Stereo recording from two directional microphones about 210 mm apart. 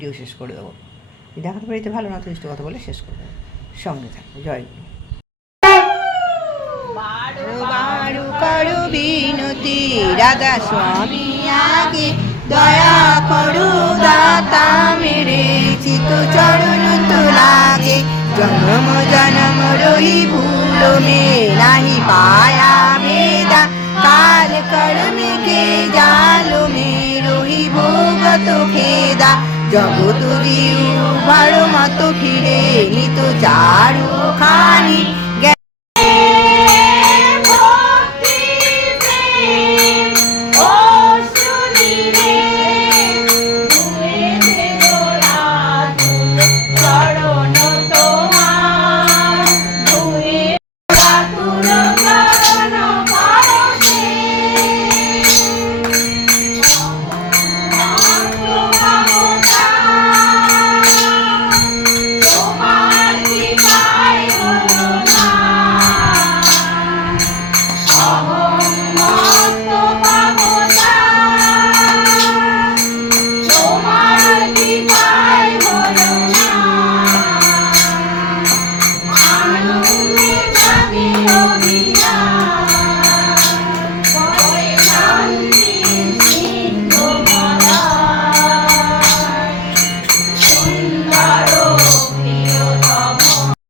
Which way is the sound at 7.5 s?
5° left (ahead or behind).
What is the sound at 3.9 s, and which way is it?
Speech, 5° right (ahead or behind).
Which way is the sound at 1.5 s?
Centre (ahead or behind).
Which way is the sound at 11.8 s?
Centre (ahead or behind).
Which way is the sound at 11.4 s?
15° right (ahead or behind).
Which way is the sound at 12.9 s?
15° right (ahead or behind).